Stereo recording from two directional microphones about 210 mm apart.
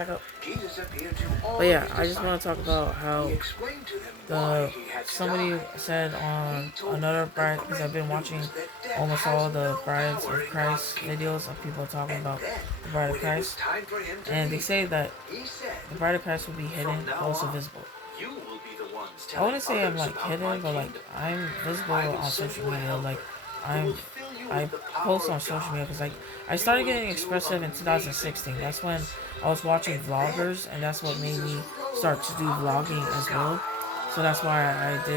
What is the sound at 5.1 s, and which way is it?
Speech, 5° right (ahead or behind).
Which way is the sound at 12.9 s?
15° right (ahead or behind).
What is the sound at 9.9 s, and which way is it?
Speech, 10° right (ahead or behind).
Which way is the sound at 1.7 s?
15° right (ahead or behind).